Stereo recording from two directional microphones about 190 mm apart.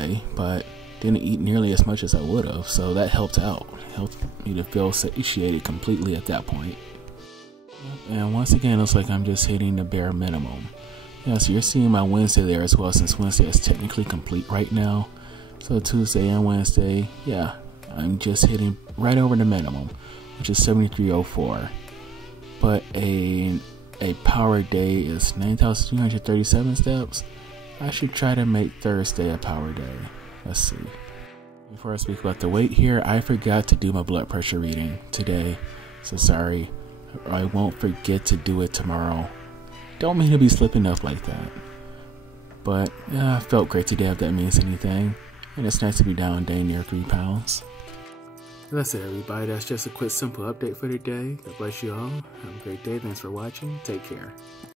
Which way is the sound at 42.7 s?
25° right (ahead or behind).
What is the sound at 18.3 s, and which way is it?
Speech, 25° right (ahead or behind).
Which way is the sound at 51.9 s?
Centre (ahead or behind).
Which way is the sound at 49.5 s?
15° left (ahead or behind).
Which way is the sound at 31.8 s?
30° right (ahead or behind).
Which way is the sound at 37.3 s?
25° right (ahead or behind).